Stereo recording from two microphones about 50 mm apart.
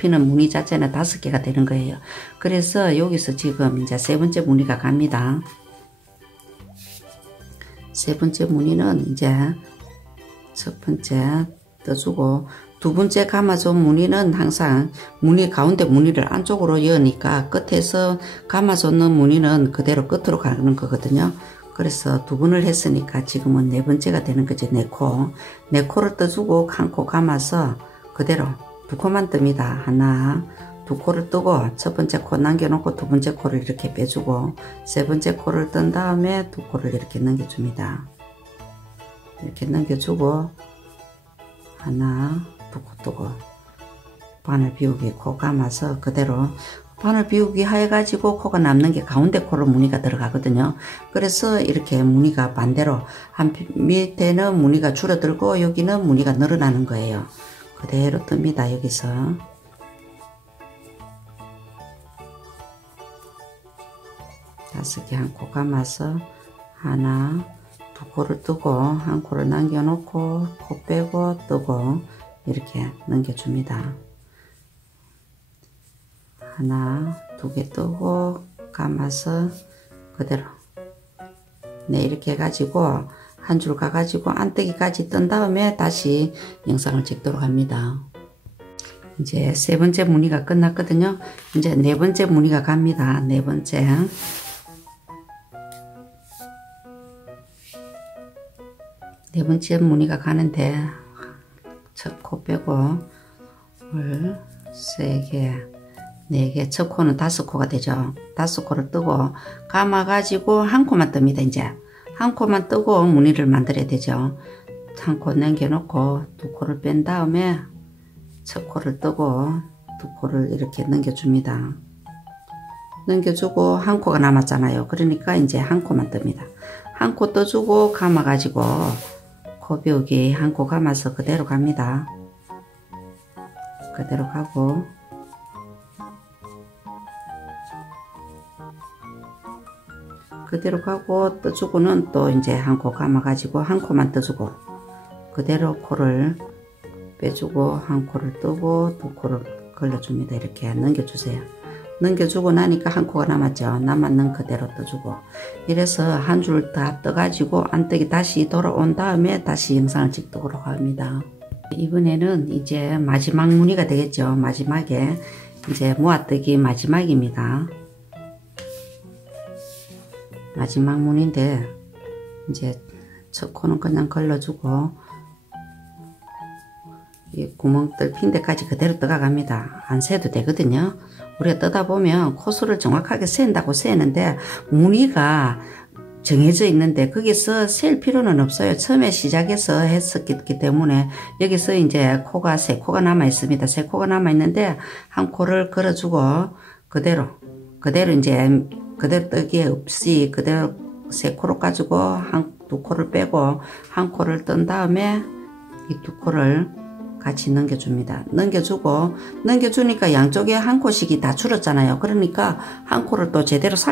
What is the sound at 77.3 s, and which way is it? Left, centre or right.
Speech, right.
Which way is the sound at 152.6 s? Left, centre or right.
Right.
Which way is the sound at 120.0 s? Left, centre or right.
Right.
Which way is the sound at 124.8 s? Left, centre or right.
Right.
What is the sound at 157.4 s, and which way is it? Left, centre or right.
Speech, right.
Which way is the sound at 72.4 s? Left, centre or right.
Right.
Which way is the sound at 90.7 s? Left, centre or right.
Centre.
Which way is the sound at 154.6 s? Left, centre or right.
Right.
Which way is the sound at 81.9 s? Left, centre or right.
Right.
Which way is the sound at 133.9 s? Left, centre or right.
Right.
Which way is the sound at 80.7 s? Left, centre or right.
Centre.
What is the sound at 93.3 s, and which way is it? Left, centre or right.
Speech, centre.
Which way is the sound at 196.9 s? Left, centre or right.
Right.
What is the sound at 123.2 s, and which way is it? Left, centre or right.
Speech, right.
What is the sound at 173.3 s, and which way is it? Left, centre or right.
Speech, right.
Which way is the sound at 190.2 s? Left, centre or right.
Right.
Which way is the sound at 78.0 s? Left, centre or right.
Right.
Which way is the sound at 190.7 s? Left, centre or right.
Right.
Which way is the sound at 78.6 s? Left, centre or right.
Right.